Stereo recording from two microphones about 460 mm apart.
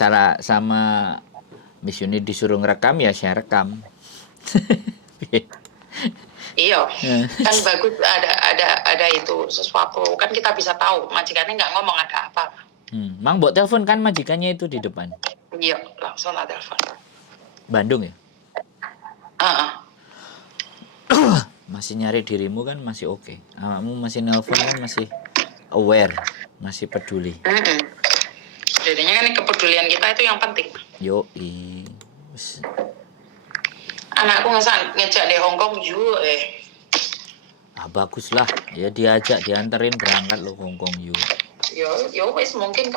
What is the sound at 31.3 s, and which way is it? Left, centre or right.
Speech, left.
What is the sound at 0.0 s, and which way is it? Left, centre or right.
Speech, left.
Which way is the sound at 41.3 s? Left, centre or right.
Right.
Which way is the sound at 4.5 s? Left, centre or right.
Left.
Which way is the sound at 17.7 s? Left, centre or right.
Left.